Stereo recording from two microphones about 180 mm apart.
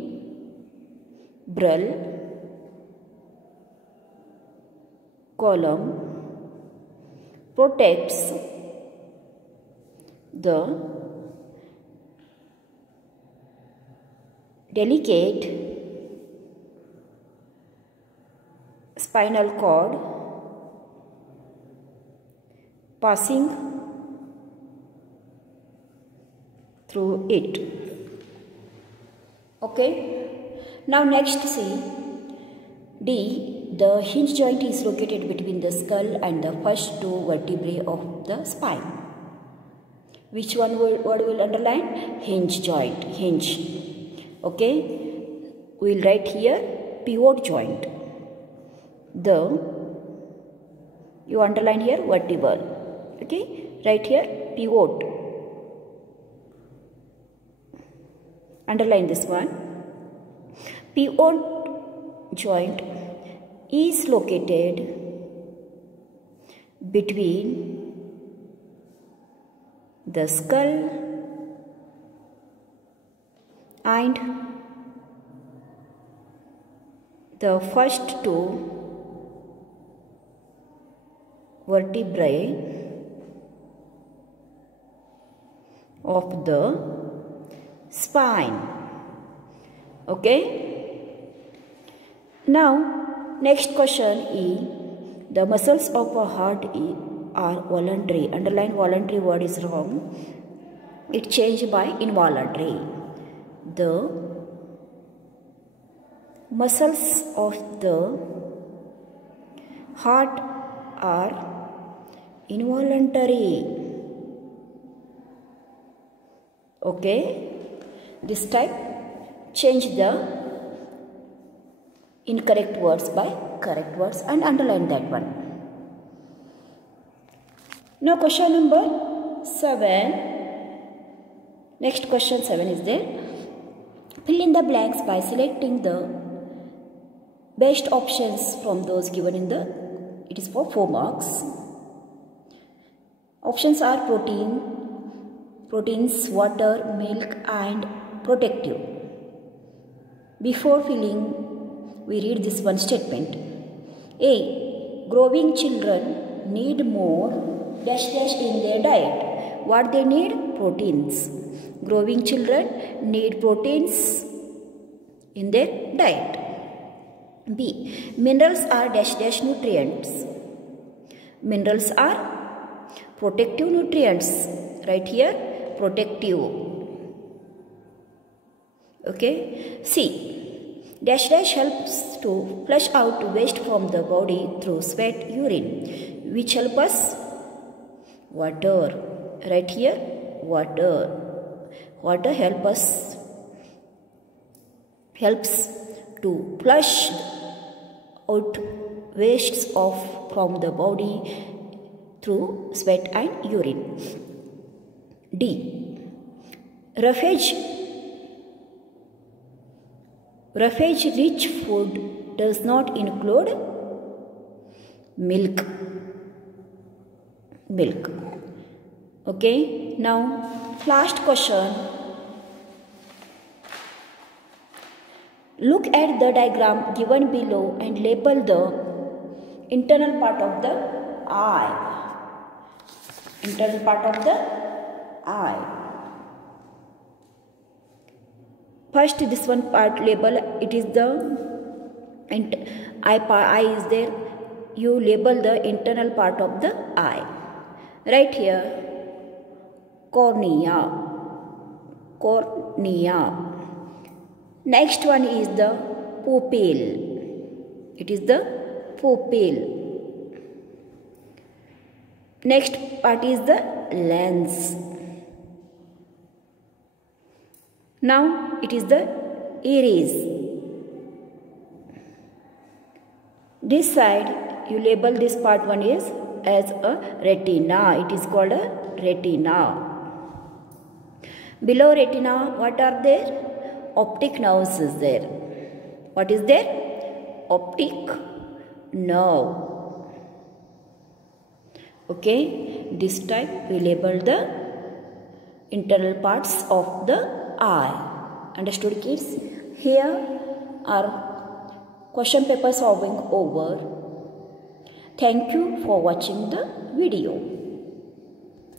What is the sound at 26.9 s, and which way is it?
A woman's voice, 40° right (ahead or behind).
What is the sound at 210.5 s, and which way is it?
A woman's voice, 40° right (ahead or behind).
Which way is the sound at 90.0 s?
40° right (ahead or behind).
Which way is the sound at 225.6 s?
35° right (ahead or behind).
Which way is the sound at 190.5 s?
45° right (ahead or behind).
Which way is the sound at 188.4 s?
45° right (ahead or behind).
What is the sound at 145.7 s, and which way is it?
A woman's voice, 30° right (ahead or behind).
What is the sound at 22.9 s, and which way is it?
A woman's voice, 40° right (ahead or behind).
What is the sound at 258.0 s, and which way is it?
A woman's voice, 50° right (ahead or behind).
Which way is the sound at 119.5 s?
35° right (ahead or behind).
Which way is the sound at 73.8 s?
40° right (ahead or behind).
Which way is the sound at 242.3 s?
45° right (ahead or behind).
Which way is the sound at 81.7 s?
40° right (ahead or behind).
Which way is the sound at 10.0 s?
35° right (ahead or behind).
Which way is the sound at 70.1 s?
40° right (ahead or behind).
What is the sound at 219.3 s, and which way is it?
A woman's voice, 40° right (ahead or behind).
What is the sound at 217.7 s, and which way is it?
A woman's voice, 40° right (ahead or behind).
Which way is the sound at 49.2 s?
40° right (ahead or behind).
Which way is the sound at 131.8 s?
40° right (ahead or behind).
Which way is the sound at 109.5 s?
45° right (ahead or behind).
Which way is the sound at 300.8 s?
25° right (ahead or behind).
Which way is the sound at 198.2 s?
45° right (ahead or behind).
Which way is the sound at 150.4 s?
30° right (ahead or behind).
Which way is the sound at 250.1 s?
50° right (ahead or behind).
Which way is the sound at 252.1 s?
50° right (ahead or behind).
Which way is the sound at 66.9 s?
40° right (ahead or behind).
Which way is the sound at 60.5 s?
40° right (ahead or behind).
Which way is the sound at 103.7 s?
45° right (ahead or behind).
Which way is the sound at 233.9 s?
35° right (ahead or behind).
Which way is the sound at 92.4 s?
35° right (ahead or behind).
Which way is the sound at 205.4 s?
40° right (ahead or behind).